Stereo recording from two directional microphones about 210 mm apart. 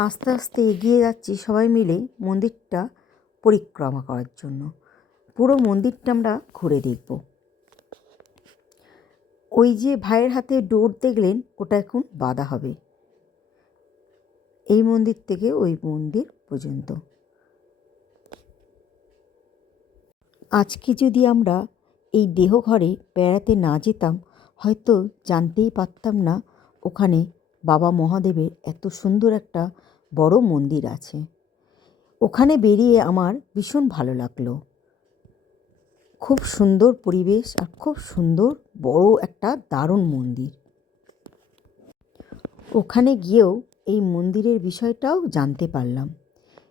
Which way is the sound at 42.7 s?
20° left (ahead or behind).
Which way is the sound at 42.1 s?
20° left (ahead or behind).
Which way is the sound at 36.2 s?
20° left (ahead or behind).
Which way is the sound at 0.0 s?
20° left (ahead or behind).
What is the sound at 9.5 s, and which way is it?
Speech, 20° left (ahead or behind).